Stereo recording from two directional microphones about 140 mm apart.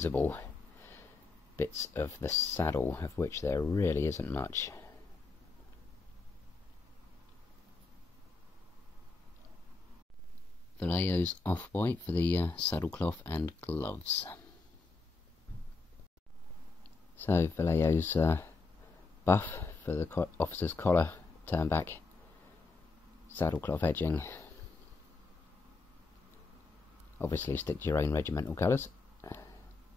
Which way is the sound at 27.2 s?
15° left (ahead or behind).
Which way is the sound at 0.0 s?
15° left (ahead or behind).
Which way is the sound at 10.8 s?
10° left (ahead or behind).